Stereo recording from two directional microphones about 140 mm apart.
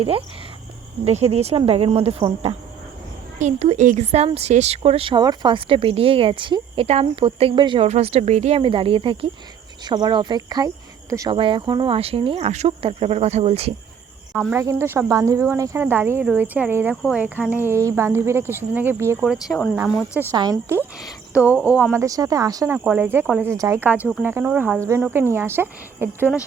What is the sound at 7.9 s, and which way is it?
Speech, 50° right (ahead or behind).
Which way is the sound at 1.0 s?
50° right (ahead or behind).